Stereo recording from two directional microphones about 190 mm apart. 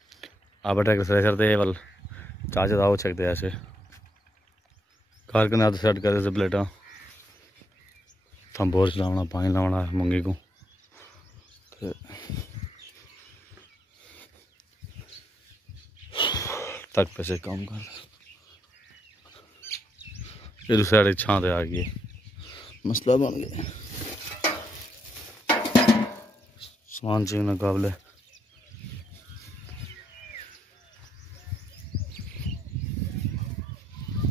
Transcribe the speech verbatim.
आप tractor sir करते वाल चाचा दाओ चकते ऐसे कार के नाथ सेट करते थे प्लेटा थम बोर चलावना पानी लावना मुंगी को तक पैसे काम कर इधर साइड छां आ गई मसला बन गया सामान चीन काबले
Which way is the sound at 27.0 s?
20° left (ahead or behind).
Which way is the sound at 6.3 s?
5° left (ahead or behind).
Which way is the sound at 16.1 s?
25° left (ahead or behind).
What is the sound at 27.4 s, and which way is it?
Speech, 5° left (ahead or behind).